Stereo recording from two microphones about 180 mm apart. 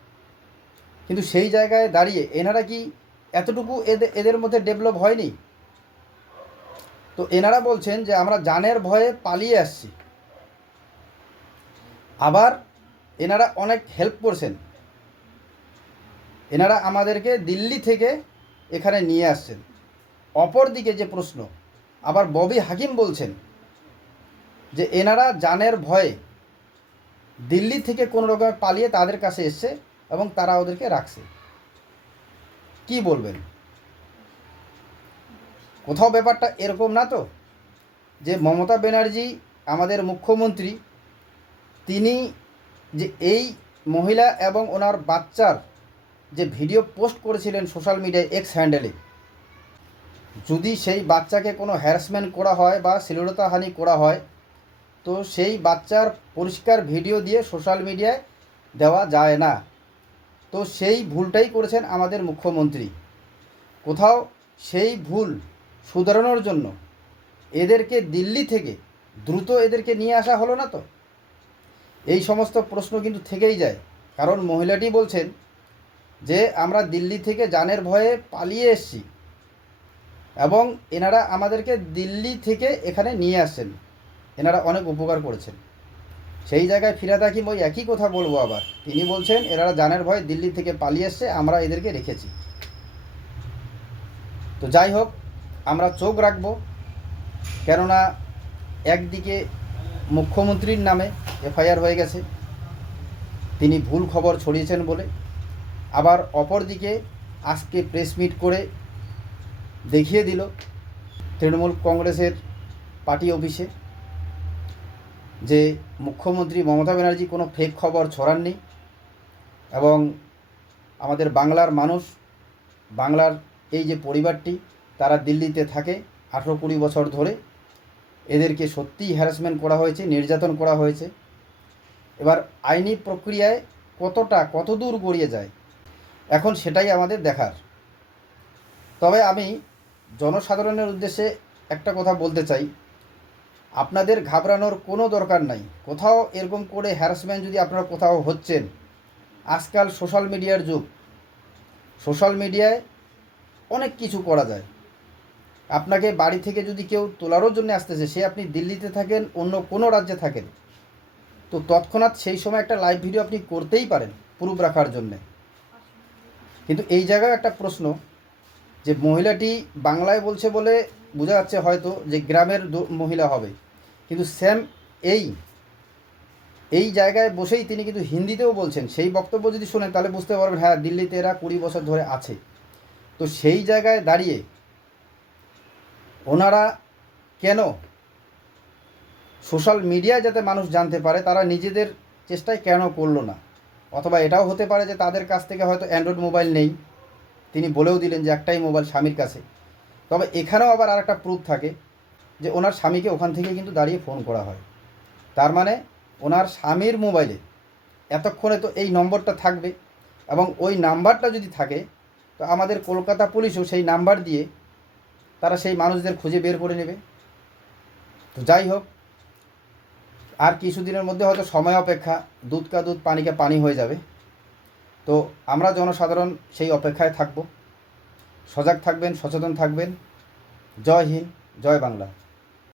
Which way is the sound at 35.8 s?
20° left (ahead or behind).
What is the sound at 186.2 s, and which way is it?
Speech, 20° left (ahead or behind).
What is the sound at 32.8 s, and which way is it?
Speech, 20° left (ahead or behind).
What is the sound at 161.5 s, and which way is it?
Speech, 20° left (ahead or behind).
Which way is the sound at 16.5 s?
20° left (ahead or behind).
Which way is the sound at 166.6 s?
20° left (ahead or behind).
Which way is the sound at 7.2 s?
20° left (ahead or behind).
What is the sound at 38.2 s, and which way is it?
Speech, 20° left (ahead or behind).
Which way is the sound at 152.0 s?
25° left (ahead or behind).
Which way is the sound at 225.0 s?
20° left (ahead or behind).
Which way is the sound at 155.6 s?
20° left (ahead or behind).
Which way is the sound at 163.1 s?
25° left (ahead or behind).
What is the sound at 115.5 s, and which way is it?
Speech, 20° left (ahead or behind).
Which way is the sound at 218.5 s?
20° left (ahead or behind).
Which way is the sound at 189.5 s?
20° left (ahead or behind).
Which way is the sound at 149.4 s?
20° left (ahead or behind).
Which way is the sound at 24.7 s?
20° left (ahead or behind).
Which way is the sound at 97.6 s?
25° left (ahead or behind).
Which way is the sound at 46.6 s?
20° left (ahead or behind).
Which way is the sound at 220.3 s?
20° left (ahead or behind).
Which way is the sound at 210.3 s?
20° left (ahead or behind).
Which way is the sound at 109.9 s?
20° left (ahead or behind).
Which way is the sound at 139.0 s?
25° left (ahead or behind).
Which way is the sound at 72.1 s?
25° left (ahead or behind).